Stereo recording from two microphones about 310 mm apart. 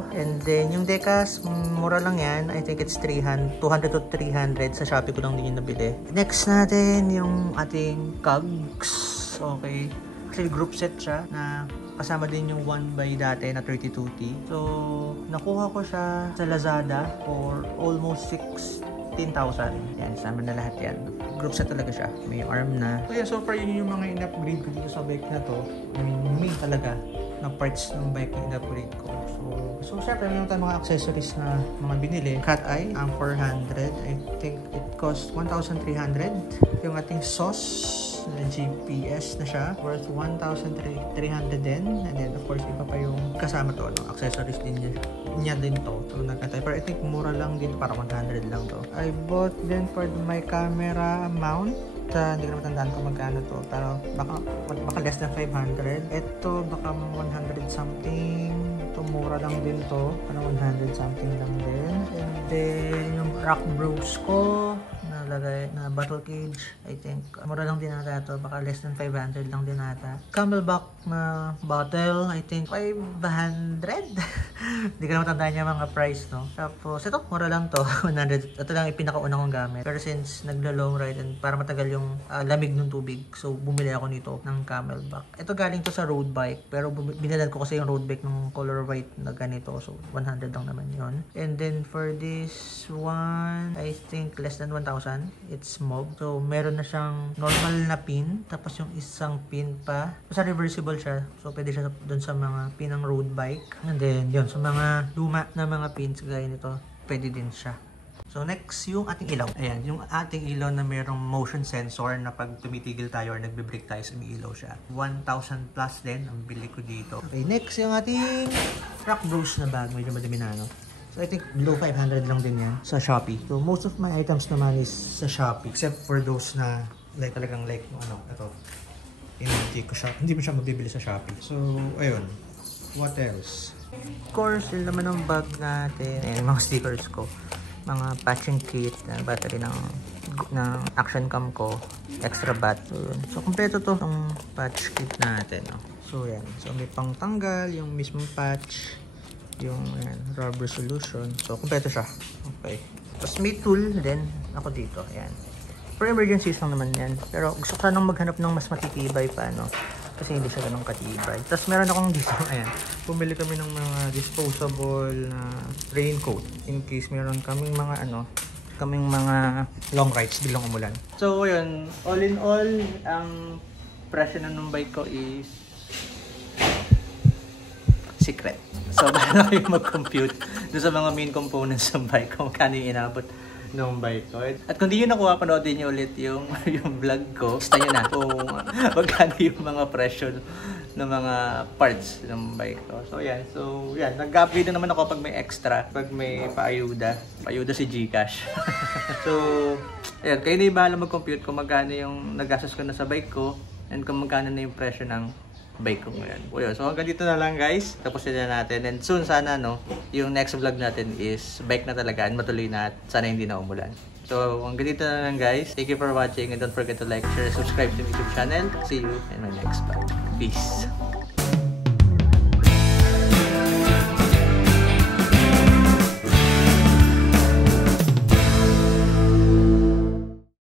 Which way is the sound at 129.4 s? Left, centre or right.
Centre.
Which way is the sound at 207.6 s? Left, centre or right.
Centre.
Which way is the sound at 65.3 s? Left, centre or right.
Centre.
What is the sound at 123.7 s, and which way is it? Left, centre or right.
Speech, centre.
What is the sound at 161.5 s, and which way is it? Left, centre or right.
Speech, centre.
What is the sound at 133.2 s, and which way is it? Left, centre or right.
Speech, centre.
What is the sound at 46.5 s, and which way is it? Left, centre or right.
Speech, centre.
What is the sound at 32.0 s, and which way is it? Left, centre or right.
Speech, centre.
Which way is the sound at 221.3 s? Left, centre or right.
Centre.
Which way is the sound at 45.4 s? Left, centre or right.
Centre.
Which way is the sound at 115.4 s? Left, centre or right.
Centre.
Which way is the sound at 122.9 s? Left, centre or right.
Centre.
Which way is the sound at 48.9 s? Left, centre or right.
Centre.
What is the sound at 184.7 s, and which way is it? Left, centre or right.
A man's voice, centre.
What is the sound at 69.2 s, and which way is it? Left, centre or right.
Speech, centre.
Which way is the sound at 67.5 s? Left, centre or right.
Centre.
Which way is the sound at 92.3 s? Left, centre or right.
Centre.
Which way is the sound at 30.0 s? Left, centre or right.
Centre.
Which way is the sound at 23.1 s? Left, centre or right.
Centre.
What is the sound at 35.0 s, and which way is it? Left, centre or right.
Speech, centre.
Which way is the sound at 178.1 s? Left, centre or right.
Centre.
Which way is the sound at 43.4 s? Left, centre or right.
Centre.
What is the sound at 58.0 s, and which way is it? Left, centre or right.
Speech, centre.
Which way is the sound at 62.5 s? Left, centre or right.
Centre.